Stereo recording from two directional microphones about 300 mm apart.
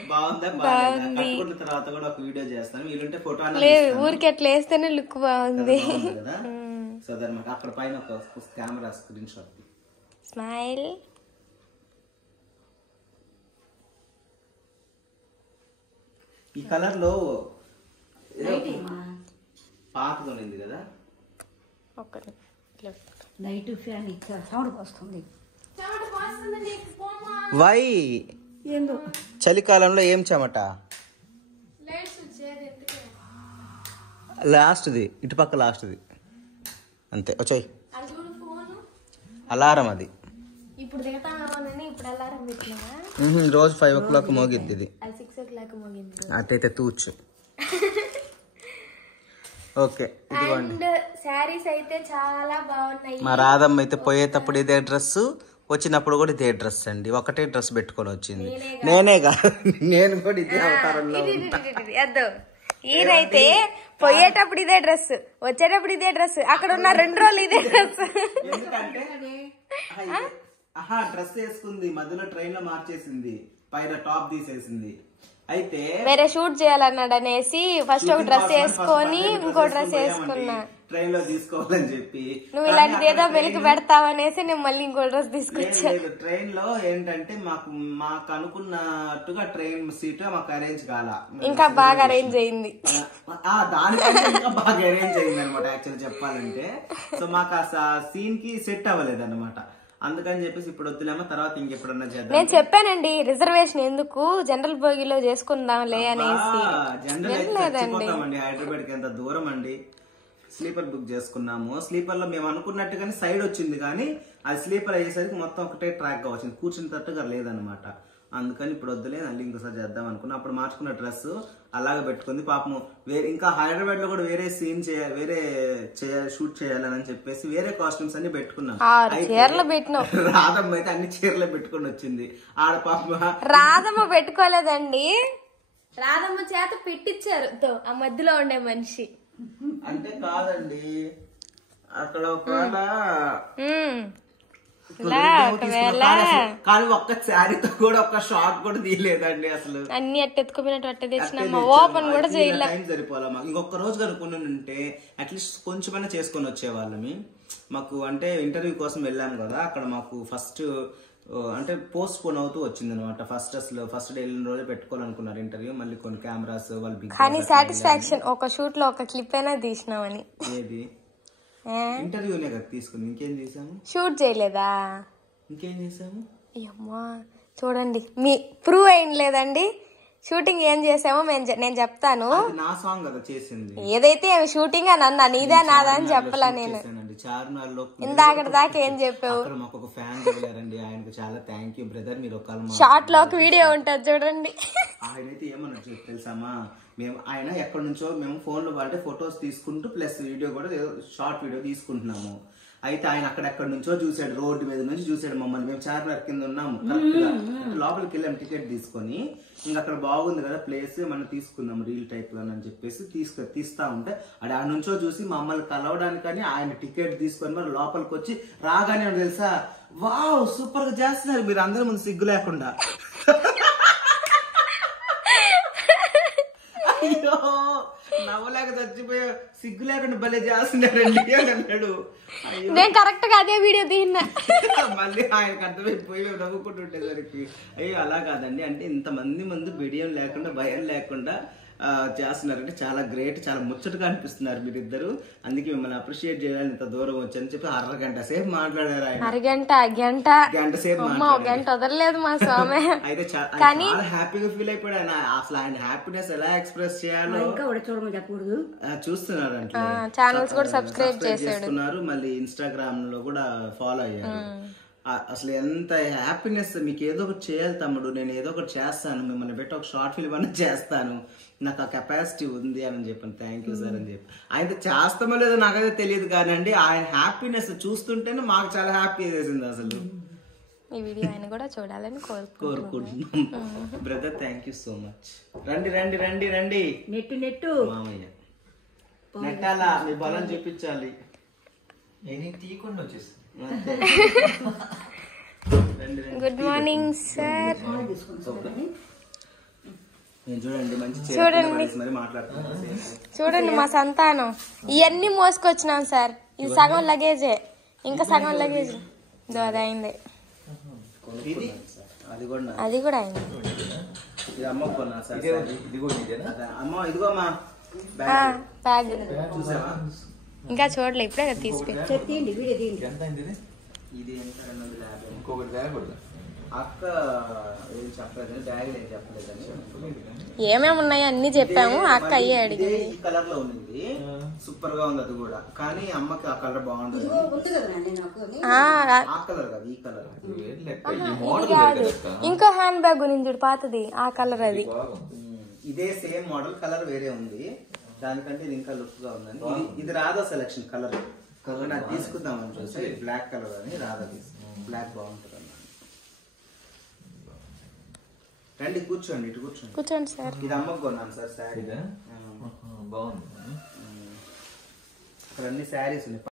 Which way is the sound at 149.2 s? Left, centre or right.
Centre.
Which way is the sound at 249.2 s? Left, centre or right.
Centre.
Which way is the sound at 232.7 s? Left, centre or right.
Centre.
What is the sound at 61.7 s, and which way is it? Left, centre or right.
A man's voice, centre.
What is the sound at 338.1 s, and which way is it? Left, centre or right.
A woman's voice, centre.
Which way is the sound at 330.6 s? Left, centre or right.
Centre.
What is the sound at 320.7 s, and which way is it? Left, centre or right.
A woman's voice, centre.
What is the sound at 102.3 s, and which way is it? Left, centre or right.
A woman's voice, centre.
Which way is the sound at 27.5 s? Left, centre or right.
Right.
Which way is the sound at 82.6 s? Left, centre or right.
Centre.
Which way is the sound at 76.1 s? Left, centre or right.
Centre.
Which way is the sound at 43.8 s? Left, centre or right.
Centre.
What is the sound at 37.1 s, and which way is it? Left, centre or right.
Speech, right.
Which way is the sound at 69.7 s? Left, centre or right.
Centre.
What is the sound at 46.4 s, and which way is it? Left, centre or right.
Speech, centre.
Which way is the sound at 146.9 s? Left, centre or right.
Centre.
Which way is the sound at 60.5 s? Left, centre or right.
Right.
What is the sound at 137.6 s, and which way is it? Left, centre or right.
A woman's voice, right.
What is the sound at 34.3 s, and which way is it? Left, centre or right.
Speech, right.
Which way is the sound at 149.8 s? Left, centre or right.
Centre.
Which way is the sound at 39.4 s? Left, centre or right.
Centre.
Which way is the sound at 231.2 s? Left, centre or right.
Right.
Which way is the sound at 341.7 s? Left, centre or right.
Right.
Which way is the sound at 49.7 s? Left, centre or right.
Centre.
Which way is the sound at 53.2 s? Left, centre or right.
Centre.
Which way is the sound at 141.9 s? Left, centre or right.
Centre.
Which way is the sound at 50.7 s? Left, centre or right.
Centre.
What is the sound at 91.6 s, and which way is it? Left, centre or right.
A woman's voice, centre.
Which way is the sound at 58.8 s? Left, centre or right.
Centre.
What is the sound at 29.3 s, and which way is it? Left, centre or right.
Speech, right.